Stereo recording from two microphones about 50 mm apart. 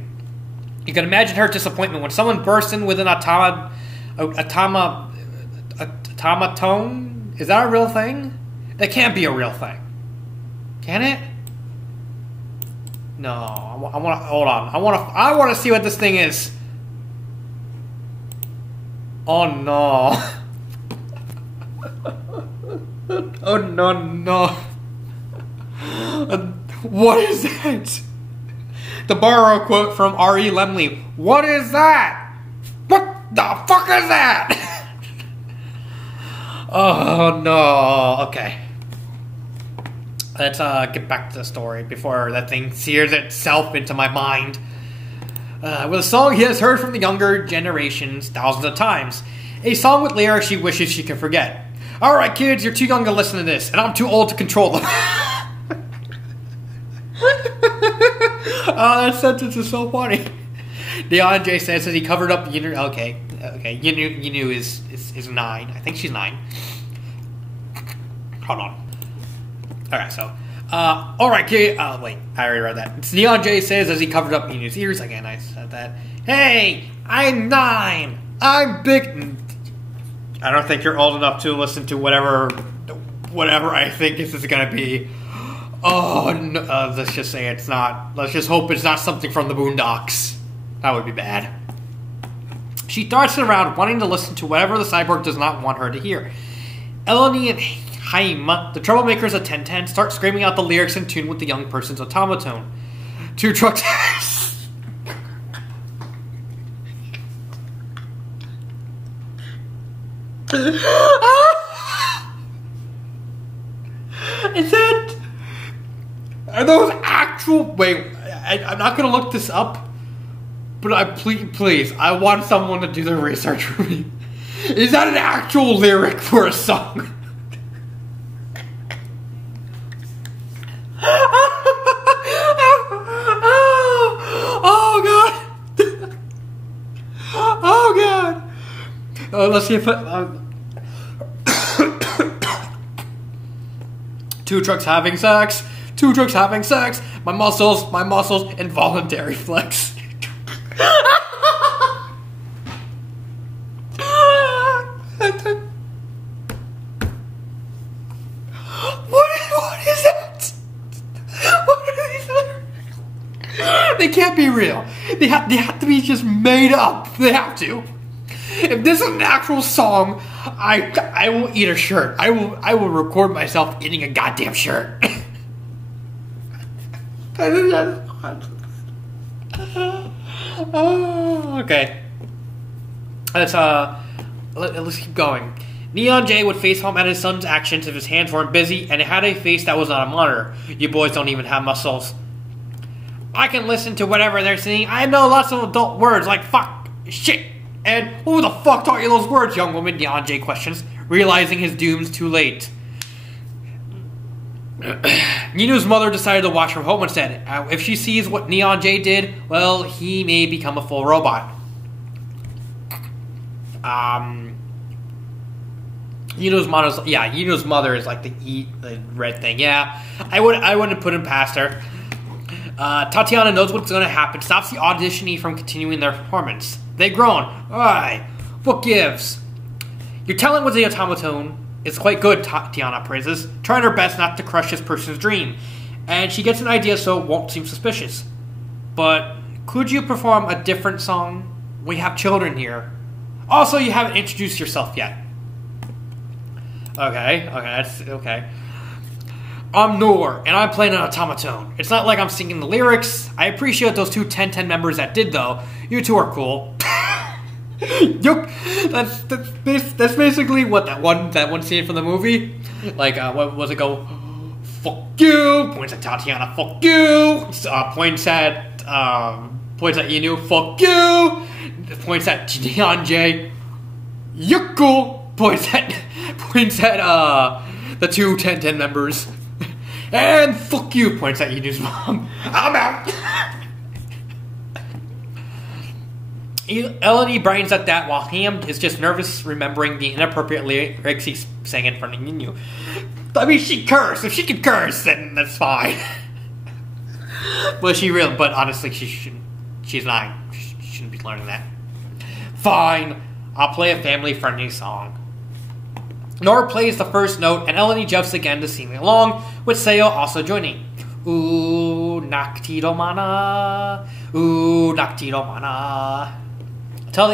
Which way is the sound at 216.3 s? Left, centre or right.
Centre.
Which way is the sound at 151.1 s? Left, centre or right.
Left.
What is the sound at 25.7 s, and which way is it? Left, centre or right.
Gasp, centre.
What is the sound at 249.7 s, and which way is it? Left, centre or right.
Speech, centre.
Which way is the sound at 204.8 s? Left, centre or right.
Centre.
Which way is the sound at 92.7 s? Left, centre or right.
Centre.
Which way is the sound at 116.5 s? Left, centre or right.
Centre.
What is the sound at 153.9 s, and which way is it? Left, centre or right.
Cat, centre.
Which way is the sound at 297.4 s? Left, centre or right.
Centre.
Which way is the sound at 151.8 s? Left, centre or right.
Left.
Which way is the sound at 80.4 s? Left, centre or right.
Centre.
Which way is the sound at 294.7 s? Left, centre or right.
Centre.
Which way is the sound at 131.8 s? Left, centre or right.
Centre.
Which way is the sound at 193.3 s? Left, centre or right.
Centre.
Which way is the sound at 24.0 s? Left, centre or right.
Centre.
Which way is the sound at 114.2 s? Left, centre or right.
Centre.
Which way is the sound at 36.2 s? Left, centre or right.
Centre.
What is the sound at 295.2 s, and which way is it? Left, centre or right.
Speech, centre.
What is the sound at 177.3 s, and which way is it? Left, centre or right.
A woman's voice, centre.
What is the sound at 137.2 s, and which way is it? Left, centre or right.
Gasp, centre.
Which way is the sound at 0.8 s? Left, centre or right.
Centre.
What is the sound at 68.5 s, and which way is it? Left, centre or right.
A man's voice, centre.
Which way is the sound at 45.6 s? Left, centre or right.
Centre.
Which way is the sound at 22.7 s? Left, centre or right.
Centre.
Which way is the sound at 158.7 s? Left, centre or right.
Centre.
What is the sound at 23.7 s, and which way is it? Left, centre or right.
Speech, right.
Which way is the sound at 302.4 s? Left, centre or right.
Centre.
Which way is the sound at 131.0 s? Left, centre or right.
Right.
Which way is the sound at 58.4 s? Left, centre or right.
Centre.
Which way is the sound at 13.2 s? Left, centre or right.
Centre.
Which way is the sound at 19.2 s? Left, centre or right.
Centre.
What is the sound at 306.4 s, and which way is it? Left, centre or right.
Speech, centre.